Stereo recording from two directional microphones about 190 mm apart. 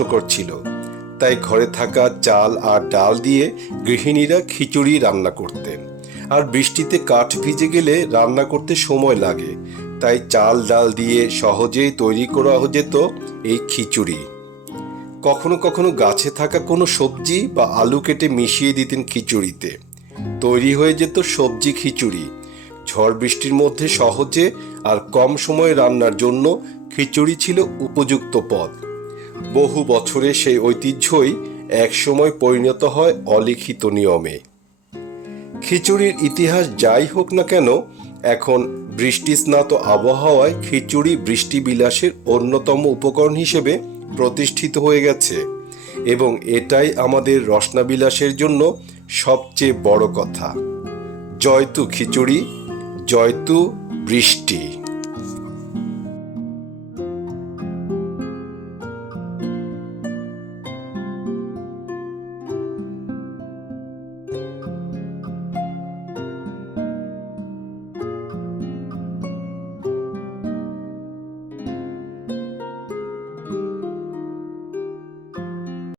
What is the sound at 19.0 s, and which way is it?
Speech, 45° right (ahead or behind).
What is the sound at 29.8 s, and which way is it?
Speech, 45° right (ahead or behind).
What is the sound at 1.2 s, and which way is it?
Speech, 45° right (ahead or behind).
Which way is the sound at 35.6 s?
45° right (ahead or behind).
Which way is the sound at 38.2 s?
45° right (ahead or behind).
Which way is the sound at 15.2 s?
45° right (ahead or behind).